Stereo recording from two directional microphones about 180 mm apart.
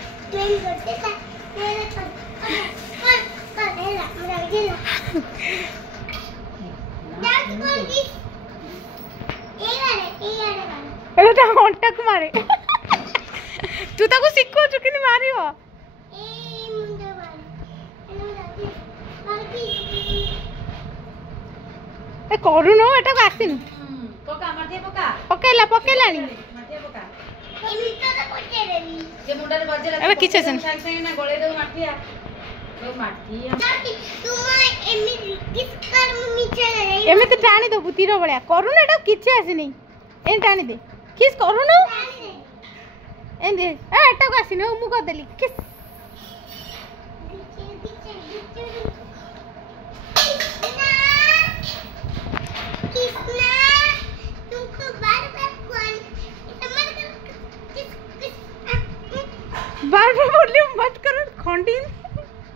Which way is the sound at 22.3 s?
10° right (ahead or behind).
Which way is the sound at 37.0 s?
20° right (ahead or behind).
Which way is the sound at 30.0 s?
5° right (ahead or behind).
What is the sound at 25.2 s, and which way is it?
A woman's voice, 5° right (ahead or behind).